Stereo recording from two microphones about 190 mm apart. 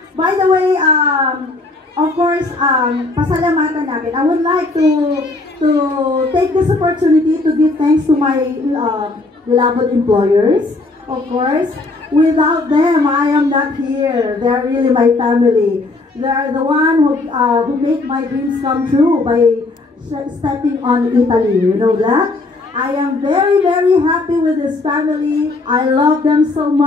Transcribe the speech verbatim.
By the way, um, of course, um, pasalamatan natin. I would like to to take this opportunity to give thanks to my uh, beloved employers. Of course, without them, I am not here. They're really my family. They're the one who uh, who make my dreams come true by stepping on Italy. You know that? I am very, very happy with this family. I love them so much.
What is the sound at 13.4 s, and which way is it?
Speech, 20° right (ahead or behind).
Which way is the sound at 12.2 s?
25° right (ahead or behind).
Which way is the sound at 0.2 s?
25° right (ahead or behind).